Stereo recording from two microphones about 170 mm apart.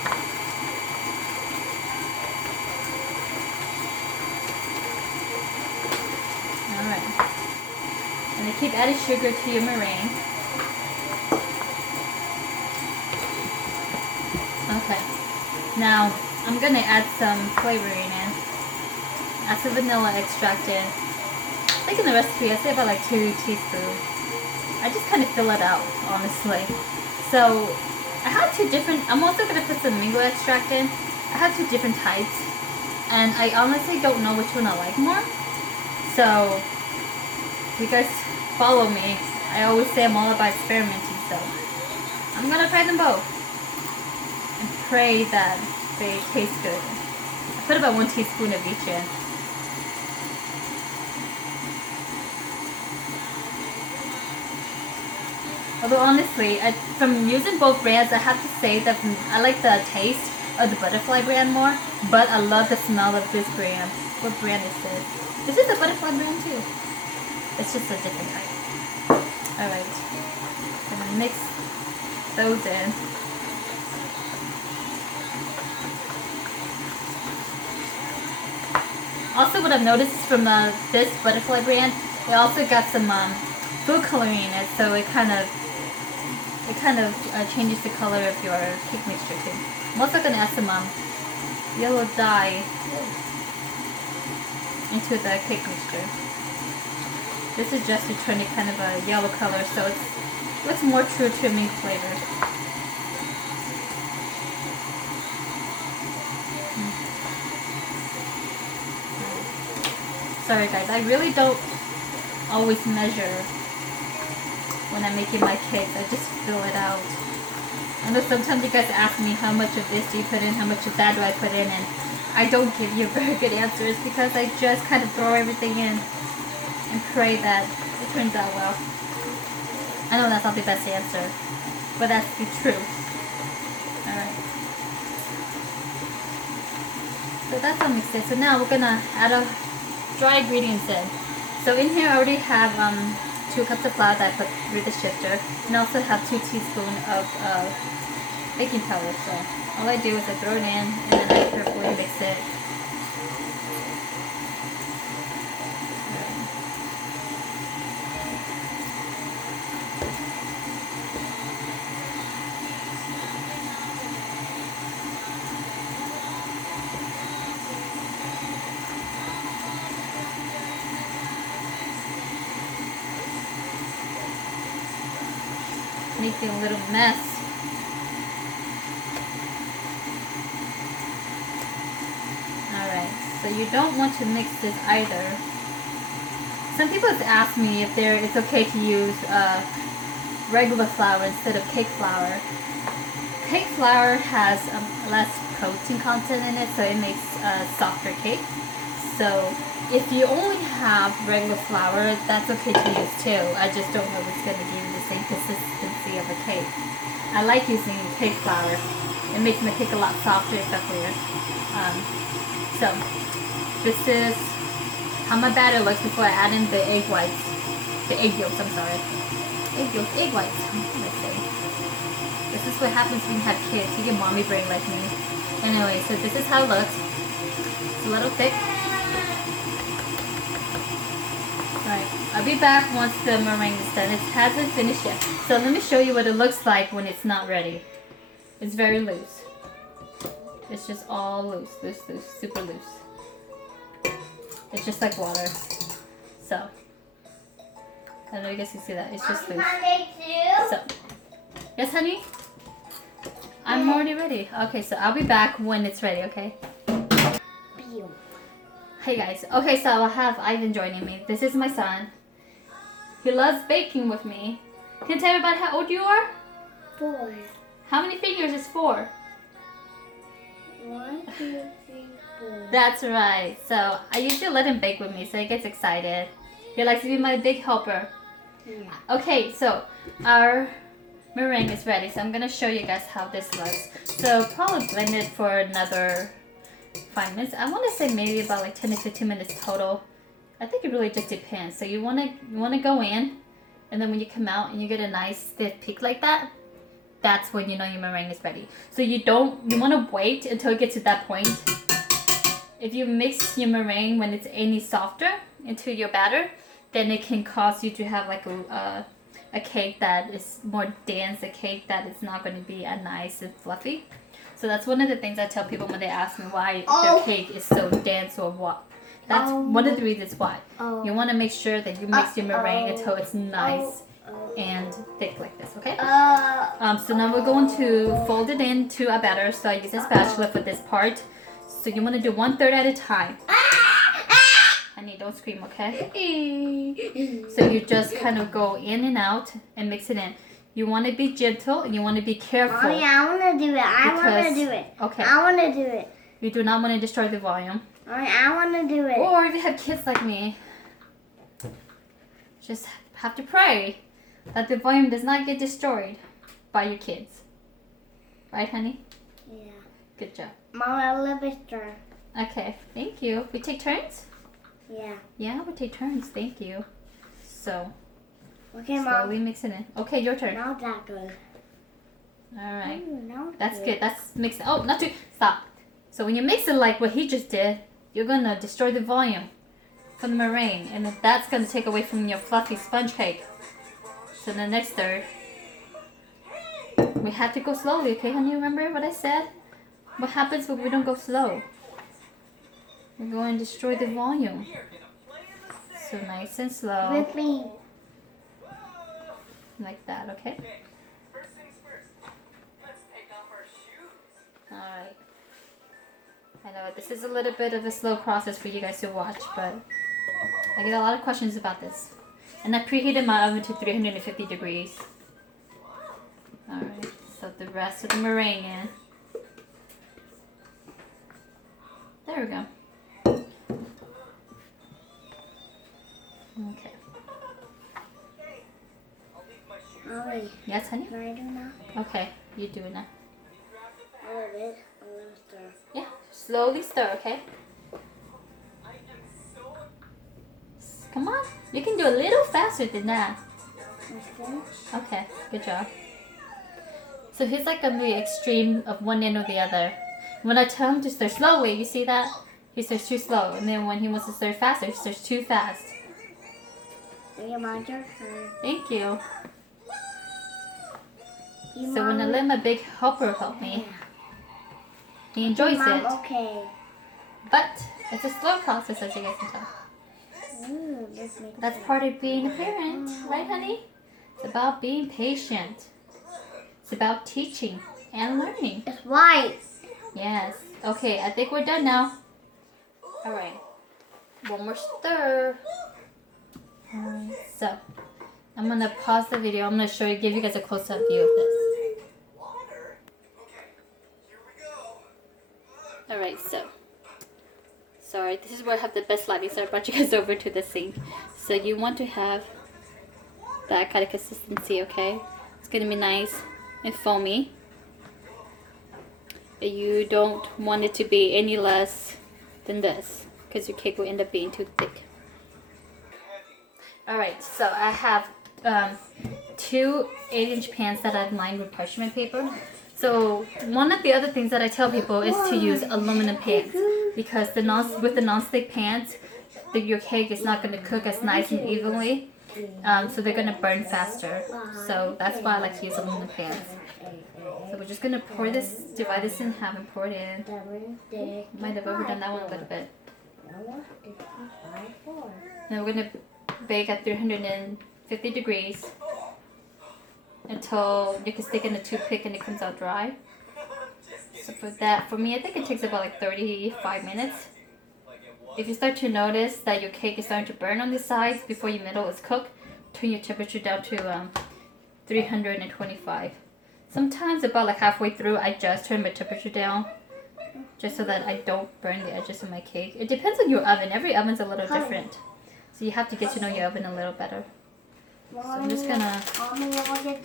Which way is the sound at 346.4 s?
20° right (ahead or behind).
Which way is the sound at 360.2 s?
20° right (ahead or behind).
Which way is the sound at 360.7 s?
Centre (ahead or behind).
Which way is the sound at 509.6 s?
35° right (ahead or behind).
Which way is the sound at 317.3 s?
25° right (ahead or behind).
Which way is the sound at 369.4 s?
15° right (ahead or behind).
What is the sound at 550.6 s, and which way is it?
A woman's voice, 10° right (ahead or behind).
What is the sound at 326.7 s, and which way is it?
A woman's voice, 10° right (ahead or behind).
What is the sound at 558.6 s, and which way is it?
A woman's voice, 10° right (ahead or behind).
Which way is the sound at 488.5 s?
20° right (ahead or behind).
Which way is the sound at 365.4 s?
15° right (ahead or behind).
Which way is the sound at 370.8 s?
5° left (ahead or behind).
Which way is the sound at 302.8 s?
15° right (ahead or behind).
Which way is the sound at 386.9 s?
15° right (ahead or behind).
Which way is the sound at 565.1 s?
10° right (ahead or behind).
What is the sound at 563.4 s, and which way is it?
A woman's voice, 10° right (ahead or behind).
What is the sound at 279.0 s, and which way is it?
A woman's voice, 20° right (ahead or behind).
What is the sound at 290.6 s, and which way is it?
Speech, 10° right (ahead or behind).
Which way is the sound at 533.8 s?
15° right (ahead or behind).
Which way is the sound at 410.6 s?
20° right (ahead or behind).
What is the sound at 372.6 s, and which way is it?
A woman's voice, 25° right (ahead or behind).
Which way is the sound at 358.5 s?
20° right (ahead or behind).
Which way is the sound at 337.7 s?
15° right (ahead or behind).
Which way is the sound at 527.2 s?
10° right (ahead or behind).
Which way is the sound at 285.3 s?
15° right (ahead or behind).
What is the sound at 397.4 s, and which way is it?
A child's voice, 5° left (ahead or behind).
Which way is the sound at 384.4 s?
15° right (ahead or behind).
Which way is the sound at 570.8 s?
15° right (ahead or behind).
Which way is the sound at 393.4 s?
15° right (ahead or behind).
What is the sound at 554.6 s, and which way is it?
A woman's voice, 10° right (ahead or behind).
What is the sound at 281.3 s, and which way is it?
A woman's voice, 10° right (ahead or behind).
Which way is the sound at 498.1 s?
25° right (ahead or behind).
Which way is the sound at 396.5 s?
15° right (ahead or behind).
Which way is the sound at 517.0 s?
15° right (ahead or behind).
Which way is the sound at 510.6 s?
30° right (ahead or behind).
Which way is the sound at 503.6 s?
35° right (ahead or behind).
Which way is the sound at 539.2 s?
15° right (ahead or behind).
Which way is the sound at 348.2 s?
5° left (ahead or behind).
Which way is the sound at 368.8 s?
5° left (ahead or behind).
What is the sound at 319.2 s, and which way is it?
A woman's voice, 15° right (ahead or behind).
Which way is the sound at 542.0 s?
10° right (ahead or behind).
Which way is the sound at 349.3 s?
20° right (ahead or behind).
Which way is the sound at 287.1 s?
10° right (ahead or behind).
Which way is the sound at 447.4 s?
25° right (ahead or behind).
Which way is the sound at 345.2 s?
Centre (ahead or behind).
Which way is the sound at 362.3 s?
20° right (ahead or behind).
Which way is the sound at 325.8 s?
15° right (ahead or behind).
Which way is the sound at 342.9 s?
10° left (ahead or behind).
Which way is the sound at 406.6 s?
20° right (ahead or behind).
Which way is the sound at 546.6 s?
10° right (ahead or behind).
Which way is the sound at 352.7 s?
20° right (ahead or behind).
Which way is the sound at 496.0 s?
30° right (ahead or behind).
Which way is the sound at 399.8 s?
20° right (ahead or behind).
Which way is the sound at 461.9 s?
15° right (ahead or behind).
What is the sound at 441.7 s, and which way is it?
Speech, 20° right (ahead or behind).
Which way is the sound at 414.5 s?
15° right (ahead or behind).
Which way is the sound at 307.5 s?
10° right (ahead or behind).